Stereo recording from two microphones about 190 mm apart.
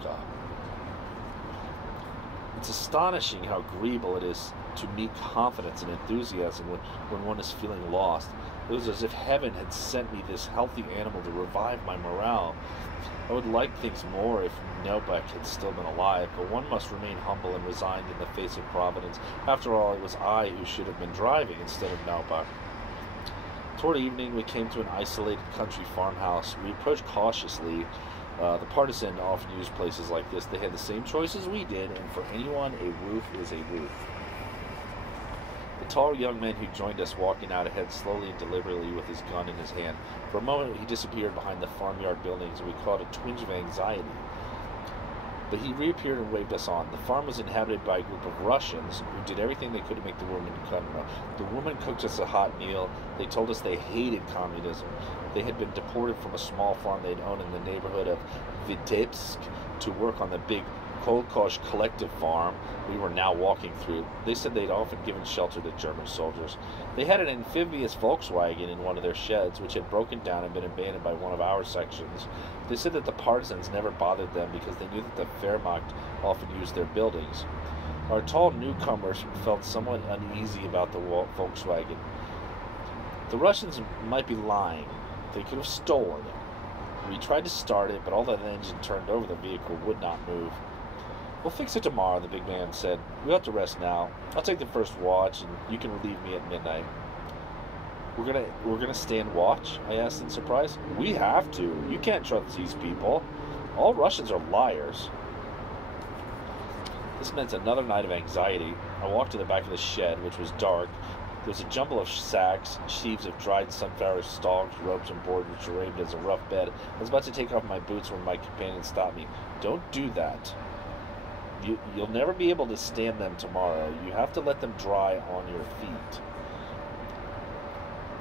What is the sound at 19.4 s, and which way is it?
Speech, 35° right (ahead or behind).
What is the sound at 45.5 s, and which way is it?
Speech, 35° right (ahead or behind).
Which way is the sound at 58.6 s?
35° right (ahead or behind).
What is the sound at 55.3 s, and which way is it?
Speech, 35° right (ahead or behind).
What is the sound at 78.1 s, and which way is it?
Speech, 35° right (ahead or behind).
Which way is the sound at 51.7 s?
35° right (ahead or behind).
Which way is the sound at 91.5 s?
35° right (ahead or behind).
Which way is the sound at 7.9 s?
35° right (ahead or behind).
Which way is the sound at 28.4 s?
35° right (ahead or behind).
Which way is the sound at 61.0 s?
35° right (ahead or behind).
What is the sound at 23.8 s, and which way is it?
Speech, 30° right (ahead or behind).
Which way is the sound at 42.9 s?
30° right (ahead or behind).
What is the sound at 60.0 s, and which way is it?
Speech, 20° right (ahead or behind).